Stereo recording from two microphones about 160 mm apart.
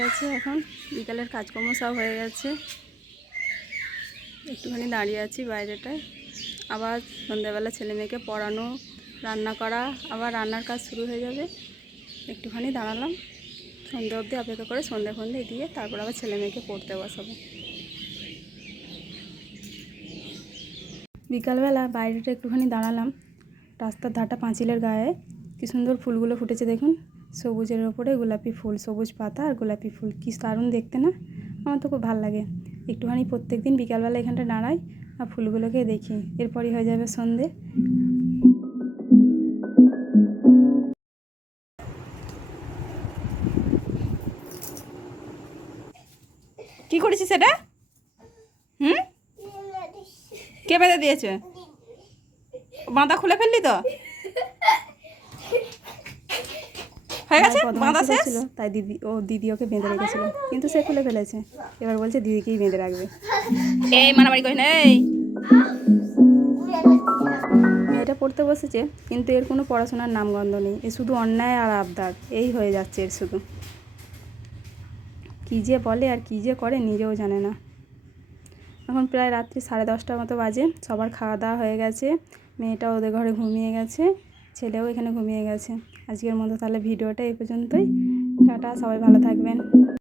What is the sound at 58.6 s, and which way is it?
A woman's voice, 20° right (ahead or behind).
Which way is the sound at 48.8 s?
Centre (ahead or behind).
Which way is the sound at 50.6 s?
5° right (ahead or behind).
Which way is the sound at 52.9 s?
Centre (ahead or behind).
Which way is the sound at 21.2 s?
20° right (ahead or behind).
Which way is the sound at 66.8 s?
Centre (ahead or behind).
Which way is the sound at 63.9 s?
Centre (ahead or behind).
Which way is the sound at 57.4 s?
Centre (ahead or behind).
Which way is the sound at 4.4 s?
Centre (ahead or behind).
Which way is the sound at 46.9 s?
5° right (ahead or behind).